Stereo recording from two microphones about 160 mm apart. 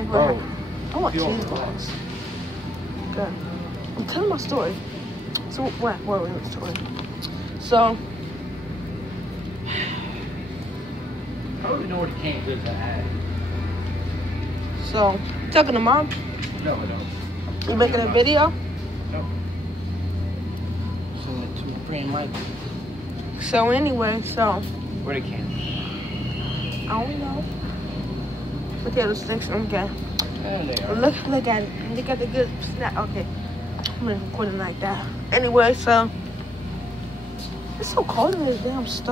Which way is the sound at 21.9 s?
40° right (ahead or behind).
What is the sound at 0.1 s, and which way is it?
Speech, 25° right (ahead or behind).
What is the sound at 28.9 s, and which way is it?
Speech, 20° right (ahead or behind).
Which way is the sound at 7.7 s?
30° right (ahead or behind).